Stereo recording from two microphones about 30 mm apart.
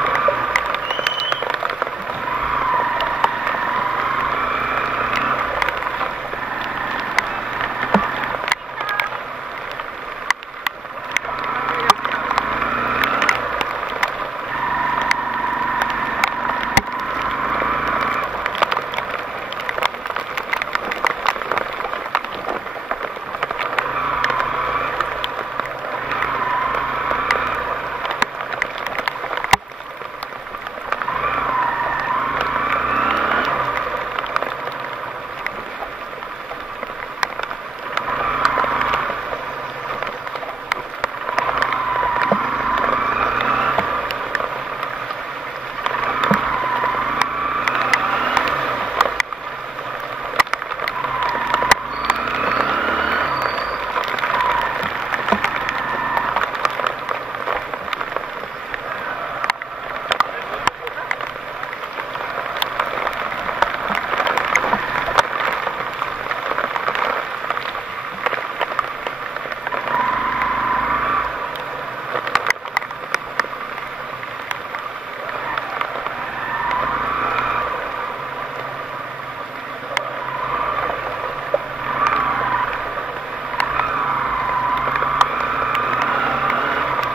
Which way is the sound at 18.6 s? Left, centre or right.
Right.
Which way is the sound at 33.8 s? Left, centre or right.
Centre.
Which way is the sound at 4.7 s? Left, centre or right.
Right.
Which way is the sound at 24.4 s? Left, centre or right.
Centre.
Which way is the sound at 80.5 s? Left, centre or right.
Centre.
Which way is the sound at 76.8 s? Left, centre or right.
Centre.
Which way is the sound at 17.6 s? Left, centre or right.
Centre.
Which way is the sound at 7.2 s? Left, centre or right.
Centre.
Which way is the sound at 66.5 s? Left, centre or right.
Centre.